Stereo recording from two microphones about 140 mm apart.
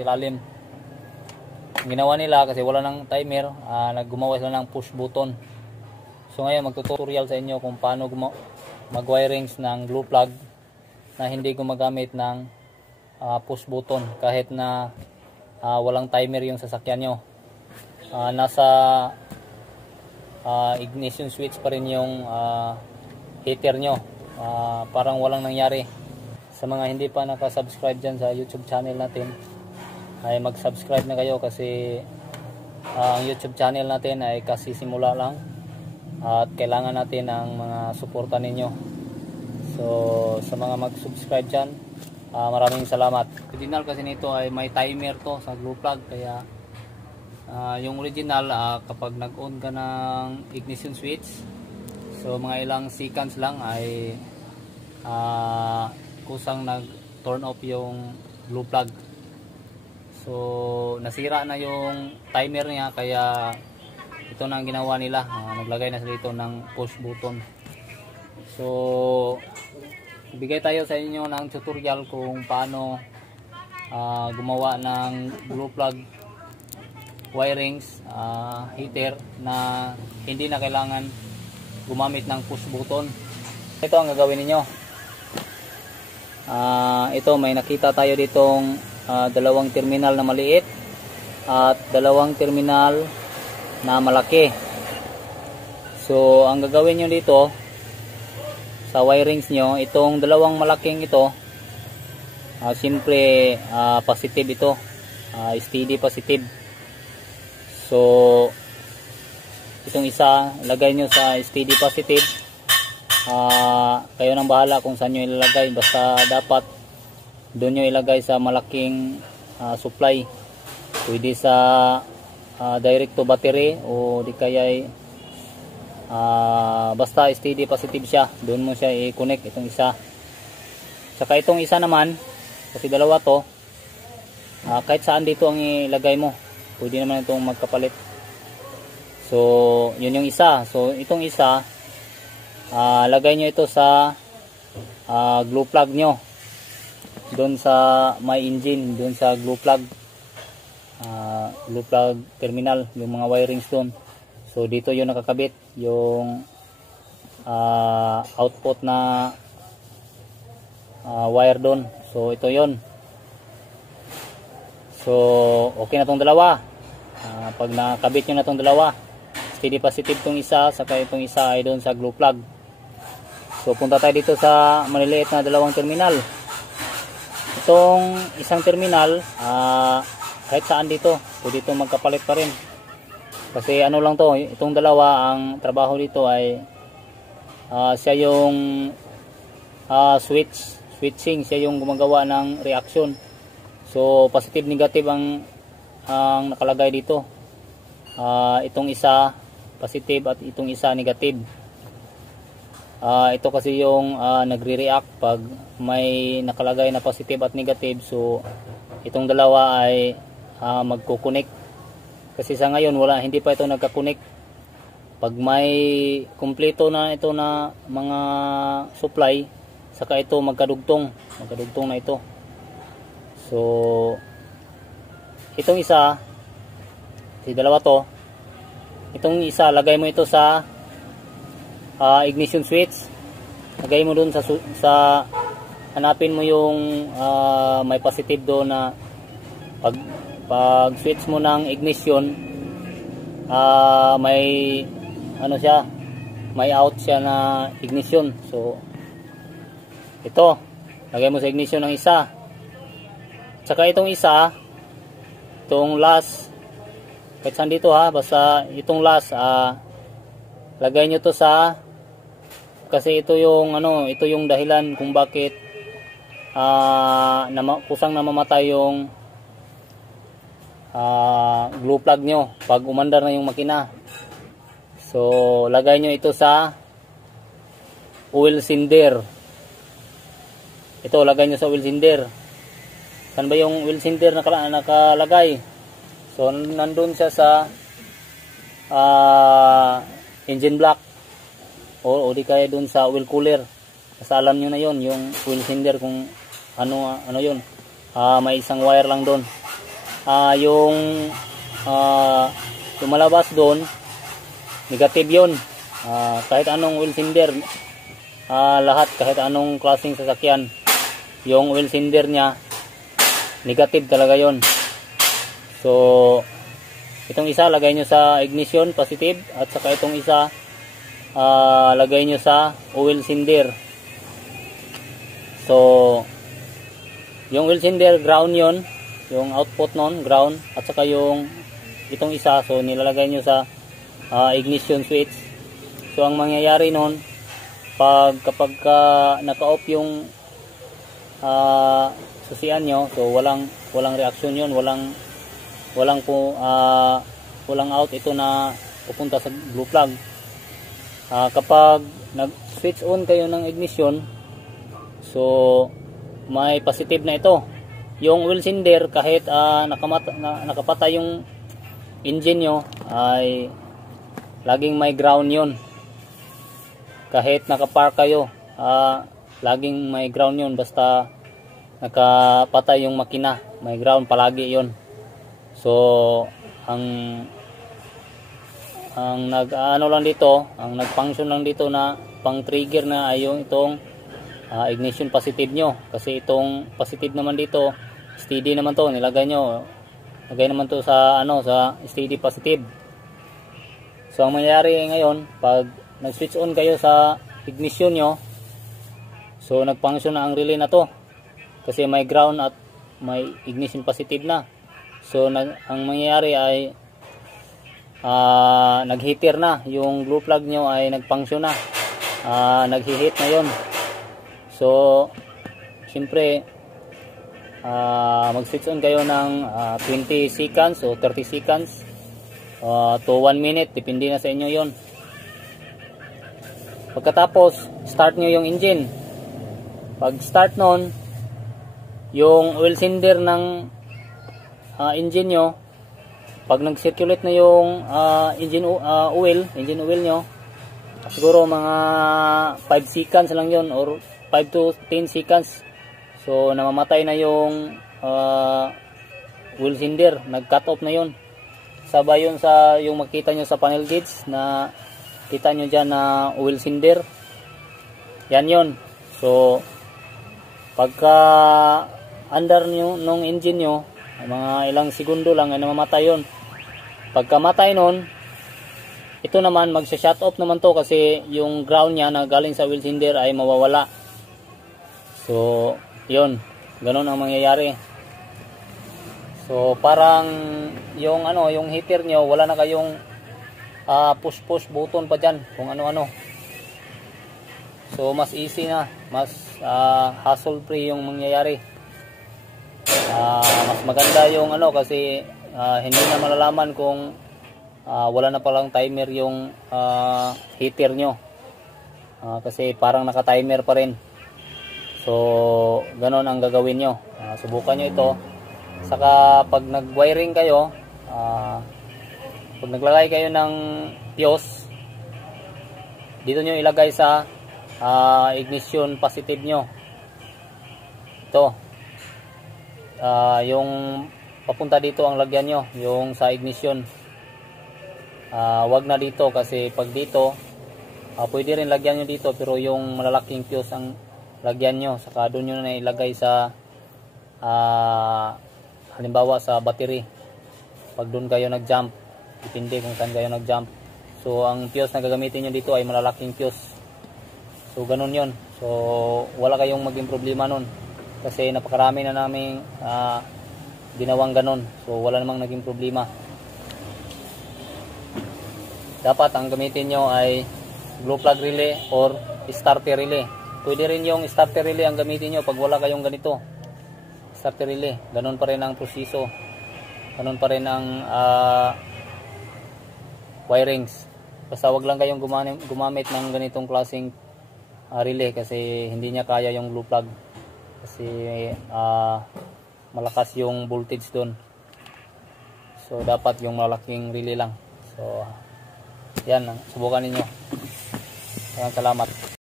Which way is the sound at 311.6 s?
10° right (ahead or behind).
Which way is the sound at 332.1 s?
20° right (ahead or behind).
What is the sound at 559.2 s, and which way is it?
A man's voice, 10° right (ahead or behind).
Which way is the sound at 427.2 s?
15° right (ahead or behind).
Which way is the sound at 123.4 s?
20° right (ahead or behind).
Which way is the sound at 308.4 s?
15° right (ahead or behind).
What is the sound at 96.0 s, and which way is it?
Speech, 30° right (ahead or behind).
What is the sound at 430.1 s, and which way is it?
Speech, 15° right (ahead or behind).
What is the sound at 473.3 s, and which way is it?
Speech, 25° right (ahead or behind).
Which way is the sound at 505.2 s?
15° right (ahead or behind).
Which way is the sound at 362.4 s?
20° right (ahead or behind).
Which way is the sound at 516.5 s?
15° right (ahead or behind).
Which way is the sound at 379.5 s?
20° right (ahead or behind).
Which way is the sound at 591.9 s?
10° right (ahead or behind).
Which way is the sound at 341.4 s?
20° right (ahead or behind).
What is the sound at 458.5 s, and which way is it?
Speech, 15° right (ahead or behind).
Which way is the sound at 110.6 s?
15° right (ahead or behind).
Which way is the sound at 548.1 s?
10° right (ahead or behind).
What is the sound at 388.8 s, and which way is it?
Speech, 25° right (ahead or behind).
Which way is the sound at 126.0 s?
25° right (ahead or behind).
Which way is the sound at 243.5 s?
15° right (ahead or behind).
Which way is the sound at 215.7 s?
50° left (ahead or behind).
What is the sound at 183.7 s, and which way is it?
Speech, 15° right (ahead or behind).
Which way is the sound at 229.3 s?
20° right (ahead or behind).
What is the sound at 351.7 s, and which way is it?
Speech, 20° right (ahead or behind).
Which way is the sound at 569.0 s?
15° right (ahead or behind).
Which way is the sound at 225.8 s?
20° right (ahead or behind).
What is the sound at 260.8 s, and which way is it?
Speech, 20° right (ahead or behind).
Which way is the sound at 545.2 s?
15° right (ahead or behind).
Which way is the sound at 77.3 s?
20° right (ahead or behind).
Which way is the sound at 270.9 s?
20° right (ahead or behind).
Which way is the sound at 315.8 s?
15° right (ahead or behind).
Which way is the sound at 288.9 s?
15° right (ahead or behind).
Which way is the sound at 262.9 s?
20° right (ahead or behind).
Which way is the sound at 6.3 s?
10° right (ahead or behind).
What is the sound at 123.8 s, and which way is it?
Speech, 10° right (ahead or behind).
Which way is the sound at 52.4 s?
20° right (ahead or behind).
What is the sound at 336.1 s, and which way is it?
Speech, 15° right (ahead or behind).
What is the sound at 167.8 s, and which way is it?
Speech, 20° right (ahead or behind).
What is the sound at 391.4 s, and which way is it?
Speech, 35° right (ahead or behind).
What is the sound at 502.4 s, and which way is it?
Speech, 15° right (ahead or behind).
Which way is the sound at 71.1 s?
20° right (ahead or behind).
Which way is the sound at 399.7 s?
25° right (ahead or behind).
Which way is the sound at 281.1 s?
15° right (ahead or behind).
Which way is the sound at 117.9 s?
50° left (ahead or behind).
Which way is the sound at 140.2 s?
15° right (ahead or behind).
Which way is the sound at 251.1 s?
25° right (ahead or behind).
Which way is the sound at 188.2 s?
30° right (ahead or behind).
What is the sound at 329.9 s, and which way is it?
Speech, 25° right (ahead or behind).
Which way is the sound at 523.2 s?
15° right (ahead or behind).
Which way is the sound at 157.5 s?
15° right (ahead or behind).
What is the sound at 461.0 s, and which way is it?
Speech, 15° right (ahead or behind).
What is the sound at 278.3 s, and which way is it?
Speech, 20° right (ahead or behind).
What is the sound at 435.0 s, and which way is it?
Speech, 20° right (ahead or behind).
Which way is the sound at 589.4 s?
10° right (ahead or behind).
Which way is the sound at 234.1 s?
15° right (ahead or behind).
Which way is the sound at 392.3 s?
20° right (ahead or behind).